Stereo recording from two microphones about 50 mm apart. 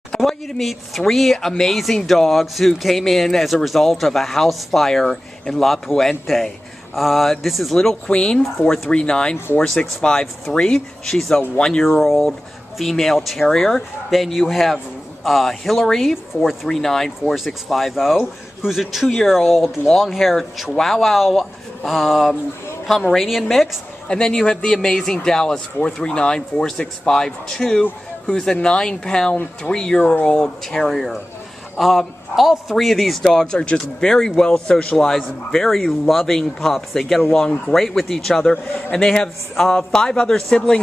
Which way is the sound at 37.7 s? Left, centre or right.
Centre.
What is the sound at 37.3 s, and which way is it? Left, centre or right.
Speech, centre.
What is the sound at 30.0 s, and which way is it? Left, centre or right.
Speech, left.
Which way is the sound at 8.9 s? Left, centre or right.
Centre.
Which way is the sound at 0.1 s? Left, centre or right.
Centre.